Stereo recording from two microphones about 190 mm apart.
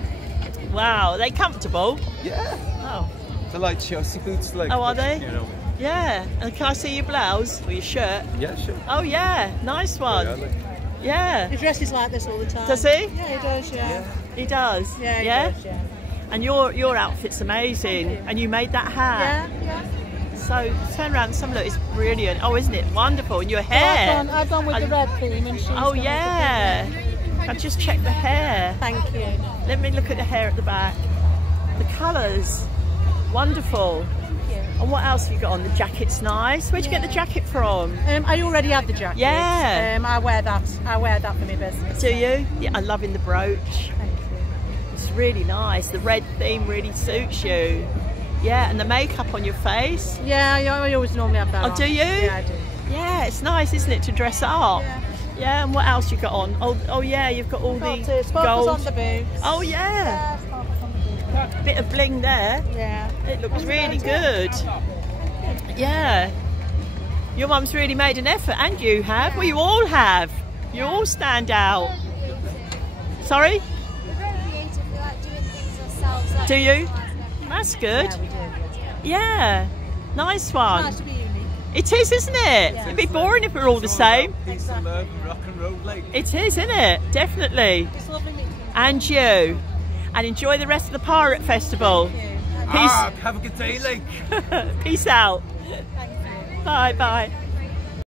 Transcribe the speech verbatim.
Wow, are they comfortable? Yeah. Oh. They're like Chelsea boots, like. Oh, are they? You know. Yeah. And can I see your blouse or your shirt? Yeah, sure. Oh yeah, nice one. Yeah. Like... yeah. He dresses like this all the time. Does he? Yeah, he does. Yeah. yeah. He does. Yeah. He yeah. Does, yeah. And your your outfit's amazing. You. And you made that hat. Yeah. Yeah. So turn around and some look, it's brilliant. Oh, isn't it wonderful? And your hair. I've gone, I've gone with I... the red theme, and she's oh yeah. I just checked the hair. Thank you. Let me look at the hair at the back. The colours, wonderful. And what else have you got on? The jacket's nice. Where'd you yeah. get the jacket from? Um, I already have the jacket. Yeah. Um, I wear that. I wear that for my business. Do you? Yeah, I'm loving the brooch. Thank you. It's really nice. The red theme really suits you. Yeah, and the makeup on your face. Yeah, I always normally have that. Oh, on. Do you? Yeah, I do. Yeah, it's nice, isn't it, to dress up? Yeah. Yeah, and what else you got on? Oh, oh yeah, you've got all got the gold. on the boots. Oh yeah. yeah Bit of bling there. Yeah. It looks really good. Yeah. Your mum's really made an effort, and you have. Well, you all have. You all stand out. Sorry? We're very creative. We like doing things ourselves. Like do you? That's good. Yeah, yeah. Nice one. It's nice to be unique. It is, isn't it? Yeah. It'd be boring if we're all the same. Peace and love and rock and roll, like. It is, isn't it? Definitely. It's lovely meeting you. And you. And enjoy the rest of the Pirate Festival. Thank you. Peace. Ah, have a good day, like. Peace out. Thank you. Bye, bye.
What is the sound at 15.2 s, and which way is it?
Speech, 5° right (ahead or behind).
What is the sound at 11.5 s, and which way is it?
Speech, 40° left (ahead or behind).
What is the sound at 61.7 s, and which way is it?
Speech, 15° right (ahead or behind).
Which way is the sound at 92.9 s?
10° left (ahead or behind).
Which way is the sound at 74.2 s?
15° right (ahead or behind).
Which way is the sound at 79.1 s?
10° right (ahead or behind).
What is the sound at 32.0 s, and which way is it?
Speech, 10° right (ahead or behind).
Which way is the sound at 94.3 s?
10° right (ahead or behind).